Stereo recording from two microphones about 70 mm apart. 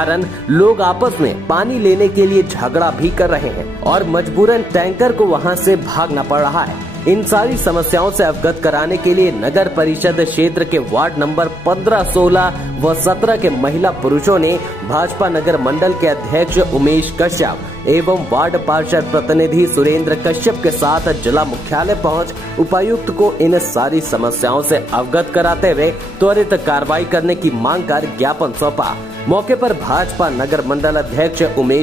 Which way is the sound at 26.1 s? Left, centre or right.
Right.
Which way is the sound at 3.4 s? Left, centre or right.
Right.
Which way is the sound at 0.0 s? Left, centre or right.
Right.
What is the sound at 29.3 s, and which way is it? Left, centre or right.
Speech, right.